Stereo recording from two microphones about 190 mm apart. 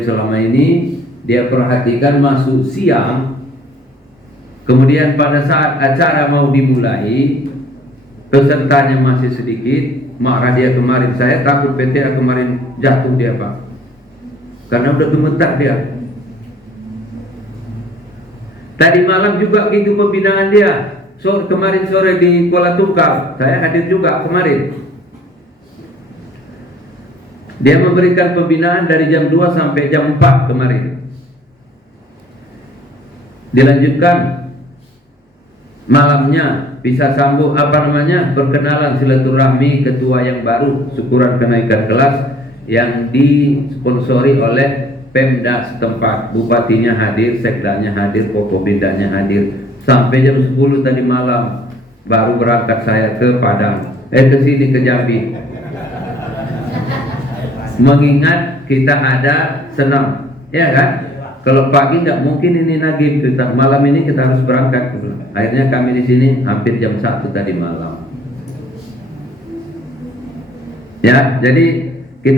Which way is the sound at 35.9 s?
60° left (ahead or behind).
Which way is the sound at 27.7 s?
60° left (ahead or behind).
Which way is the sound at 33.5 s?
60° left (ahead or behind).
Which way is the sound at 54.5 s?
60° left (ahead or behind).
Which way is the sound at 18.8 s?
60° left (ahead or behind).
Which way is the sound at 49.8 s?
60° left (ahead or behind).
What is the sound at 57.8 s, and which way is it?
A man's voice, 65° left (ahead or behind).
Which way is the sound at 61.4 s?
60° left (ahead or behind).